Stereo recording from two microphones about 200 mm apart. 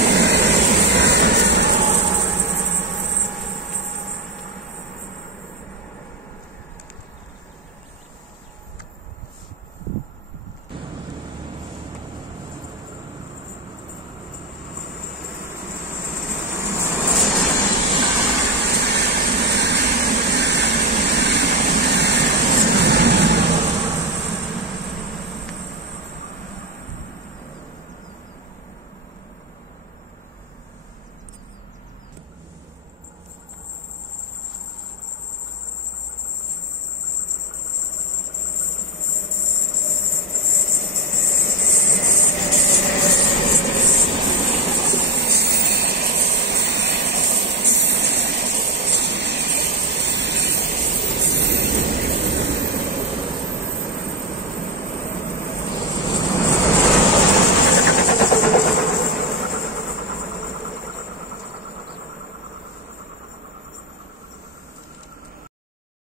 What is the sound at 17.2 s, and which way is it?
Vehicle, 5° left (ahead or behind).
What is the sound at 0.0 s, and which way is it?
Vehicle, 55° right (ahead or behind).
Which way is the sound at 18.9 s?
55° right (ahead or behind).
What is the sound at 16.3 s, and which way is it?
Vehicle, 10° right (ahead or behind).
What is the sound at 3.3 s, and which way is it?
Cricket, centre (ahead or behind).